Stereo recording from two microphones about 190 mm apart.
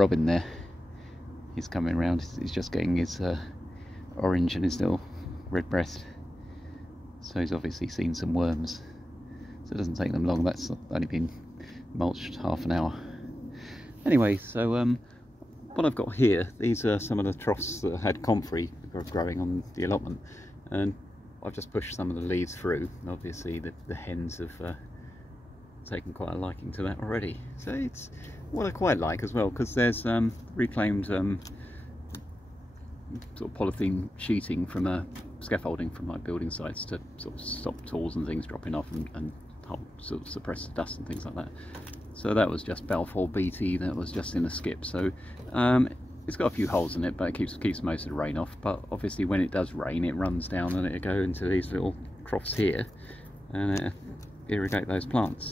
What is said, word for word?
Robin there, he's coming round, he's just getting his uh, orange and his little red breast, so he's obviously seen some worms, so it doesn't take them long. That's only been mulched half an hour. Anyway, so um, what I've got here, these are some of the troughs that had comfrey growing on the allotment, and I've just pushed some of the leaves through. Obviously the, the hens have uh, taken quite a liking to that already, so it's what I quite like as well, because there's um, reclaimed um, sort of polythene sheeting from a scaffolding from my building sites to sort of stop tools and things dropping off and, and help sort of suppress the dust and things like that. So that was just Balfour B T that was just in a skip. So um, it's got a few holes in it, but it keeps keeps most of the rain off. But obviously when it does rain, it runs down and it'll go into these little troughs here and uh, irrigate those plants.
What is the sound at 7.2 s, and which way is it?
Speech, centre (ahead or behind).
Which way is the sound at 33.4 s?
5° left (ahead or behind).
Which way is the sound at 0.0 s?
Centre (ahead or behind).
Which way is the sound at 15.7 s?
5° left (ahead or behind).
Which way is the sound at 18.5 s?
20° left (ahead or behind).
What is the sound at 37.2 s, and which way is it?
Speech, 5° left (ahead or behind).